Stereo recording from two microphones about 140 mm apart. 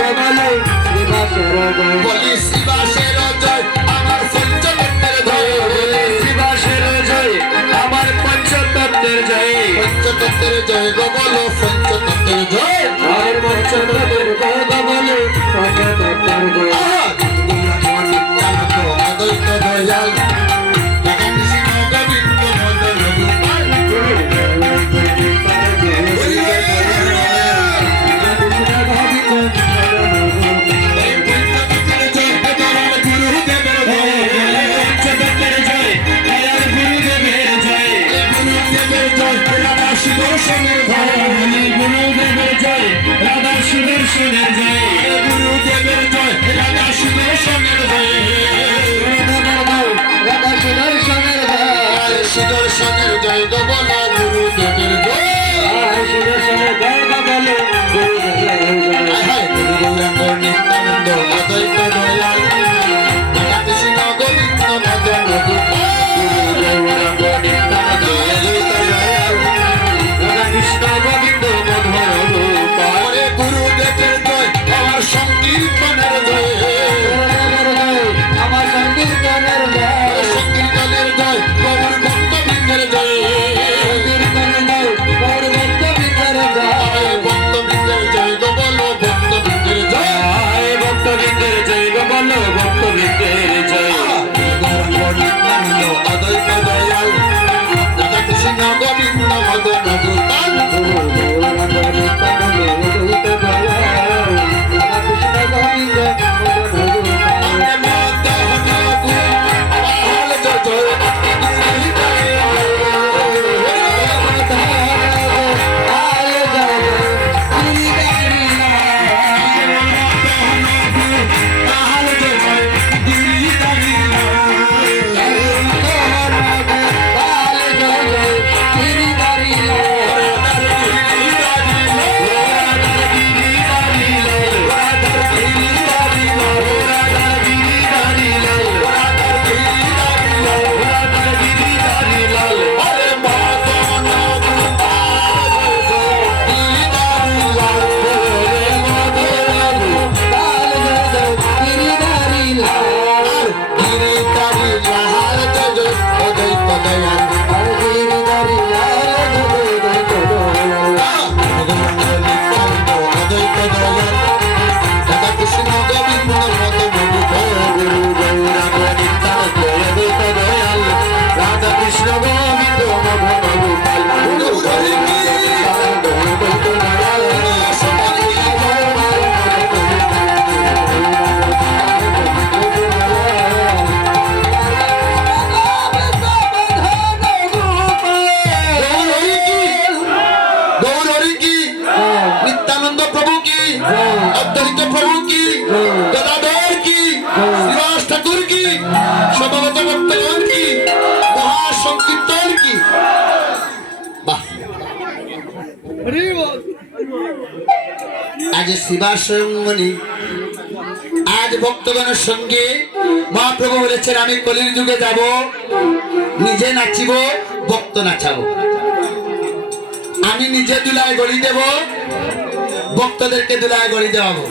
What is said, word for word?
বলে শিবাসের জয় বলি শিবাসের জয় আমার পঞ্চতত্ত্বের জয় শিবাসের জয় আমার পঞ্চতত্ত্বের জয় পঞ্চতত্ত্বের জয় গো বলো পঞ্চতত্ত্বের জয় আর পঞ্চতত্ত্বের জয় গো বলে পঞ্চতত্ত্বের জয় অদ্বৈত দয়াল সুদর্শনের জয় গো বলো গুরুদেবের জয় সুদর্শনের জয় গো বলো গুরুদেবের জয় গুরু গৌরাঙ্গ নিত্যানন্দ অদ্বৈত দয়াল কৃষ্ণ গোবিন্দ মদন গুরু গৌরাঙ্গ নিত্যানন্দ অদ্বৈত দয়াল কৃষ্ণ গোবিন্দ মধুর গোপাল গুরুদেবের জয় আমার সংকীর্তনের জয় আমার সংকীর্তনের জয় সংকীর্তনের জয় গৌর ভক্তবৃন্দের জয় সংকীর্তনের জয় গৌর ভক্তবৃন্দের জয় ভক্তবৃন্দের জয় গো বলো ভক্তবৃন্দের জয় ভক্তবৃন্দের জয় গো বলো ভক্তবৃন্দের জয় গৌরাঙ্গ নিত্যানন্দ অদ্বৈত দয়াল কৃষ্ণ গোবিন্দ মদন গোপাল গৌরাঙ্গ নিত্যানন্দ অদ্বৈত দয়াল কৃষ্ণ গোবিন্দ মদন आज शिवासंगनी आज भक्तगणের সঙ্গে মহাপ্রভু বলেছেন আমি কলির যুগে যাব নিজে নাচিব ভক্ত নাচাবো আমি নিজে দুলায় গড়ি দেব ভক্তদেরকে দুলায় গড়ি দেওয়াবো।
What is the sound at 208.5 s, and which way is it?
Speech, 35° left (ahead or behind).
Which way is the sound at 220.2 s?
35° left (ahead or behind).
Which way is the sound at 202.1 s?
35° left (ahead or behind).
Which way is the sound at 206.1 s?
90° left.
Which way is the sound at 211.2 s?
40° left (ahead or behind).